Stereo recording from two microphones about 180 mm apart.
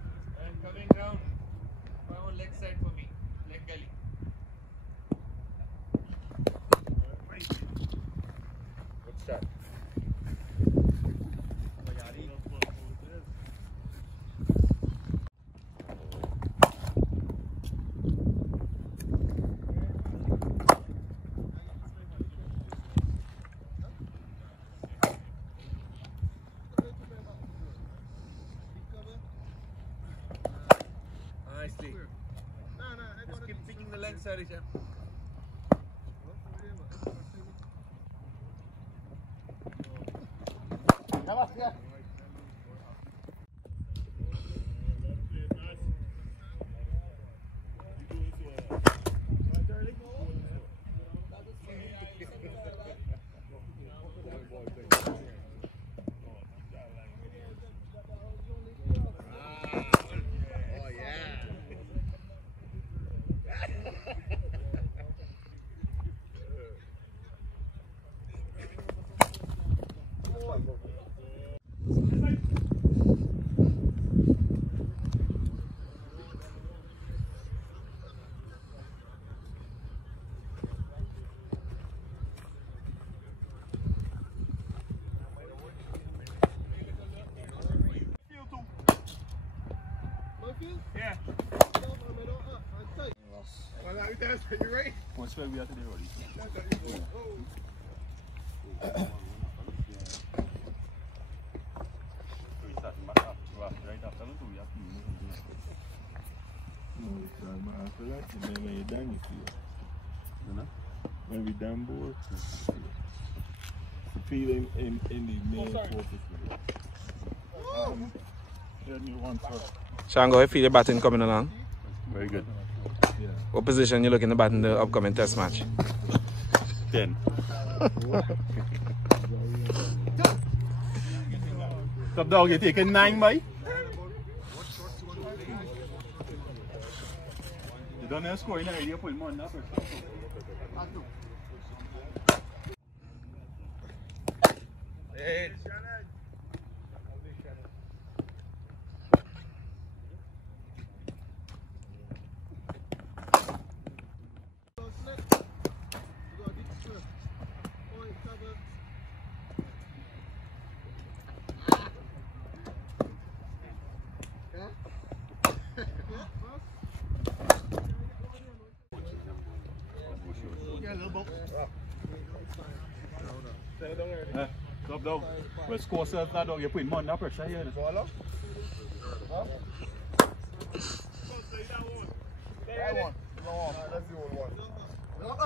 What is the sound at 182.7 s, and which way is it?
Vehicle, 50° left (ahead or behind).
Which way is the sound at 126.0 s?
35° right (ahead or behind).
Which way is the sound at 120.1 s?
10° right (ahead or behind).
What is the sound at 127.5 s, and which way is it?
Speech, 5° right (ahead or behind).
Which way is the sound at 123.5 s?
10° right (ahead or behind).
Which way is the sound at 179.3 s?
30° right (ahead or behind).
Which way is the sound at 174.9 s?
Centre (ahead or behind).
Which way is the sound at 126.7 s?
5° right (ahead or behind).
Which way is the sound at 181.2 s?
50° left (ahead or behind).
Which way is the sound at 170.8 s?
60° right (ahead or behind).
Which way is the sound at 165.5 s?
25° left (ahead or behind).